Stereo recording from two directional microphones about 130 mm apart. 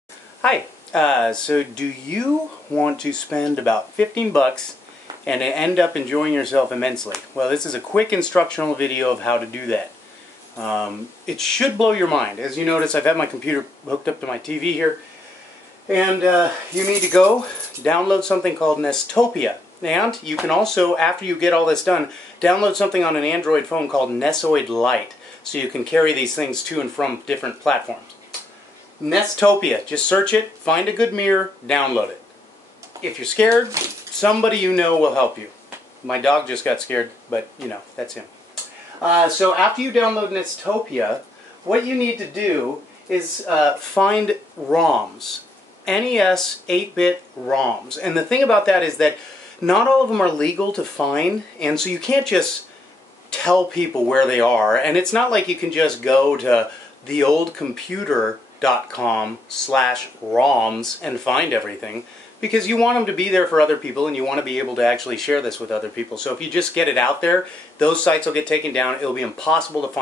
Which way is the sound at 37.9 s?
5° left (ahead or behind).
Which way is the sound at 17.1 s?
5° left (ahead or behind).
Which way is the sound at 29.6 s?
5° left (ahead or behind).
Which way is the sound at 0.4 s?
5° left (ahead or behind).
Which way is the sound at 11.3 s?
5° left (ahead or behind).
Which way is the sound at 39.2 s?
Centre (ahead or behind).